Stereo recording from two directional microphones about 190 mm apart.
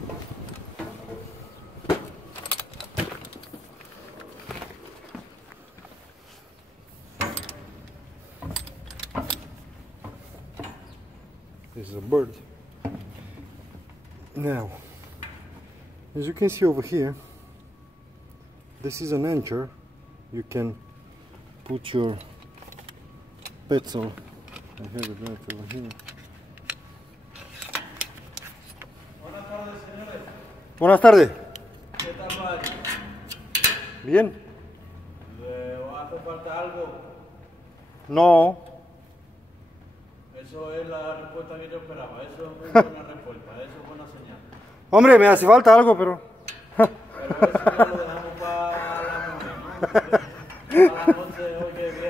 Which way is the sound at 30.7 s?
10° left (ahead or behind).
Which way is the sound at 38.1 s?
5° left (ahead or behind).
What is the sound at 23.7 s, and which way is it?
Speech, 20° right (ahead or behind).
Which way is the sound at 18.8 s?
15° right (ahead or behind).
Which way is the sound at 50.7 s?
10° left (ahead or behind).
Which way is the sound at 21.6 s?
30° right (ahead or behind).